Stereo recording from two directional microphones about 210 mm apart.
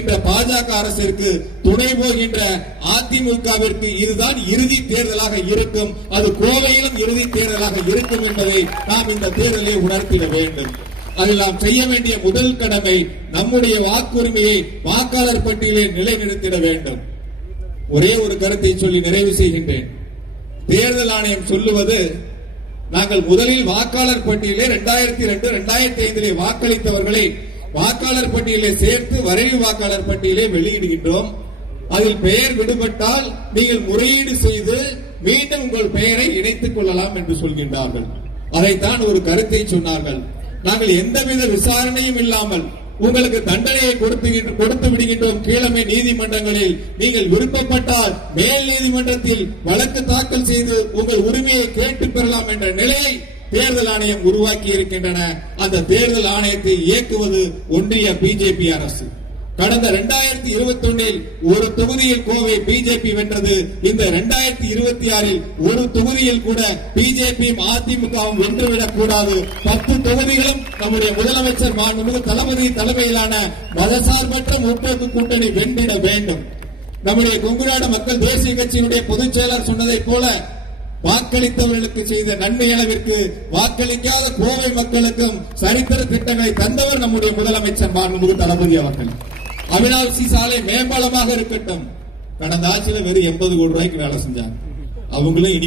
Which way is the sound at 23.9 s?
25° left (ahead or behind).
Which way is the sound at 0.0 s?
20° left (ahead or behind).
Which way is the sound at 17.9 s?
20° left (ahead or behind).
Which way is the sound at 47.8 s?
20° left (ahead or behind).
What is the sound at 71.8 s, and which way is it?
A man's voice, 25° left (ahead or behind).